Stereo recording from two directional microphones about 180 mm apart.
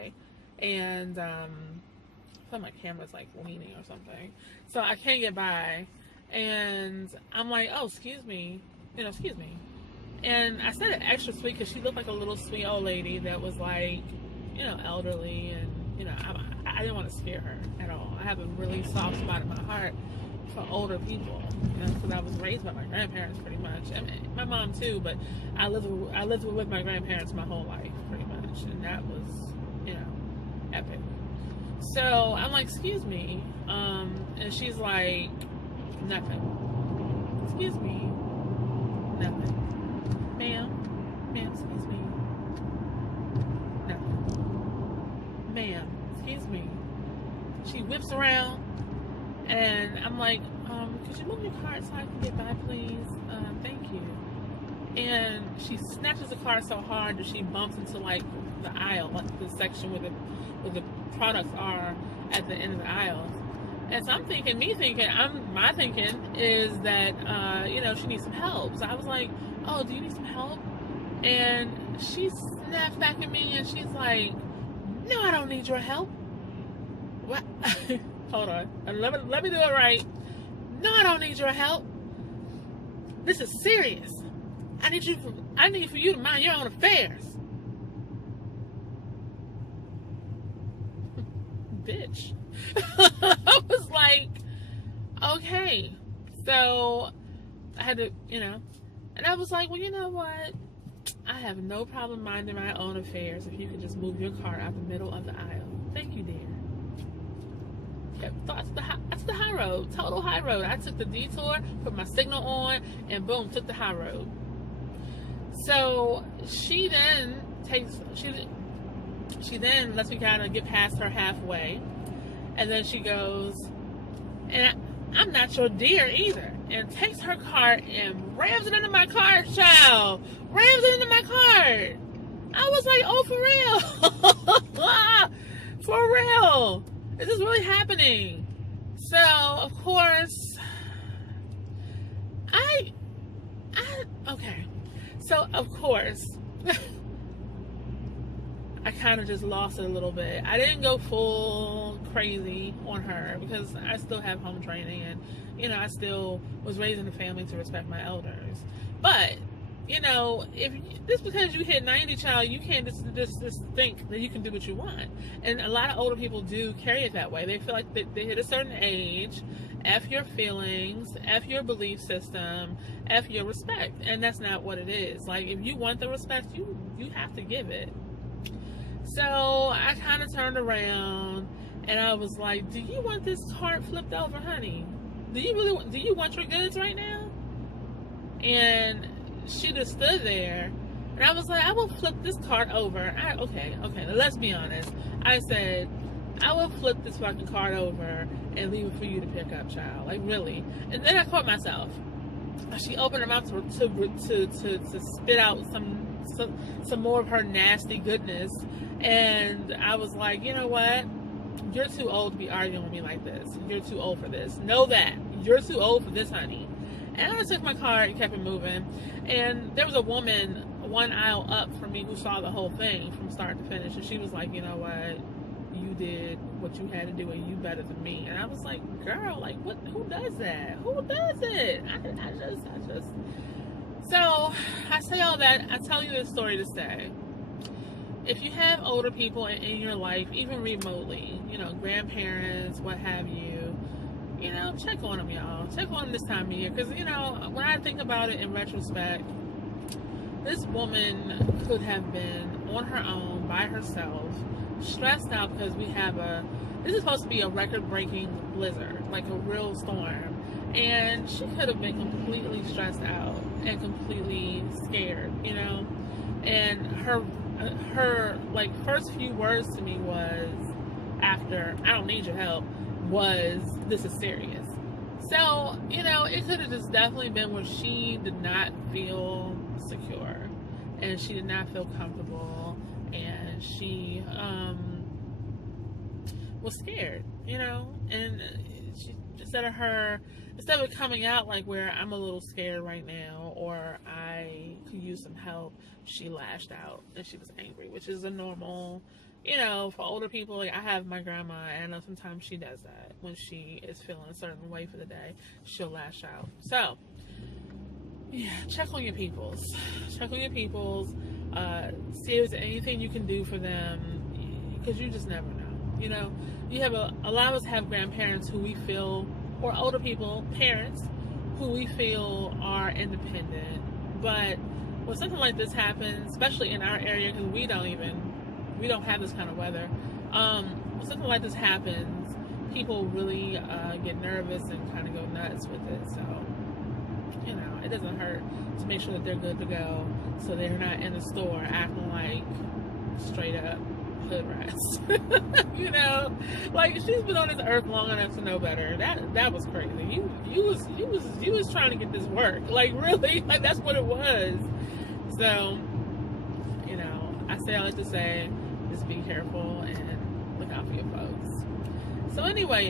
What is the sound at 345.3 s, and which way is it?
Speech, 15° left (ahead or behind).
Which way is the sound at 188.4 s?
15° left (ahead or behind).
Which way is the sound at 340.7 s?
15° left (ahead or behind).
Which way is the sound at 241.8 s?
15° left (ahead or behind).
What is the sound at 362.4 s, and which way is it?
Speech, 10° left (ahead or behind).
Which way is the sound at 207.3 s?
15° left (ahead or behind).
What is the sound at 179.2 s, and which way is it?
Speech, 15° left (ahead or behind).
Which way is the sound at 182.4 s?
15° left (ahead or behind).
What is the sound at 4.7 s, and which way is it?
Speech, 15° left (ahead or behind).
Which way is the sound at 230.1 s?
15° left (ahead or behind).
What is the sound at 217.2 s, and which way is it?
Speech, 15° left (ahead or behind).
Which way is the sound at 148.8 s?
15° left (ahead or behind).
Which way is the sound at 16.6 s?
15° left (ahead or behind).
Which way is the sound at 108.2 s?
15° left (ahead or behind).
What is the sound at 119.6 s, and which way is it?
Speech, 15° left (ahead or behind).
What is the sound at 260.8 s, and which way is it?
Speech, 15° left (ahead or behind).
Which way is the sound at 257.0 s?
15° left (ahead or behind).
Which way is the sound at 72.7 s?
15° left (ahead or behind).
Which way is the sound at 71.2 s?
15° left (ahead or behind).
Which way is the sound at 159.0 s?
15° left (ahead or behind).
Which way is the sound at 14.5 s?
15° left (ahead or behind).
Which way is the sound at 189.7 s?
15° left (ahead or behind).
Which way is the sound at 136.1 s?
15° left (ahead or behind).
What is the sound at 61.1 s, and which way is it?
Speech, 15° left (ahead or behind).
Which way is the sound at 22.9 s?
15° left (ahead or behind).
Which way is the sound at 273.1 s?
15° left (ahead or behind).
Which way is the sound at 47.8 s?
15° left (ahead or behind).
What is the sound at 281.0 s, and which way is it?
Speech, 10° left (ahead or behind).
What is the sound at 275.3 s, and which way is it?
Speech, 15° left (ahead or behind).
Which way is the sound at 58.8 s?
15° left (ahead or behind).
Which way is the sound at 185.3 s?
15° left (ahead or behind).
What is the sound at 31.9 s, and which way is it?
Speech, 15° left (ahead or behind).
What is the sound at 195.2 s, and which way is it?
Speech, 15° left (ahead or behind).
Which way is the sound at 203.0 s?
15° left (ahead or behind).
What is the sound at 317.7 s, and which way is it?
Speech, 15° left (ahead or behind).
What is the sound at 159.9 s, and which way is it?
Speech, 15° left (ahead or behind).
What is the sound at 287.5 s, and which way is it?
Speech, 15° left (ahead or behind).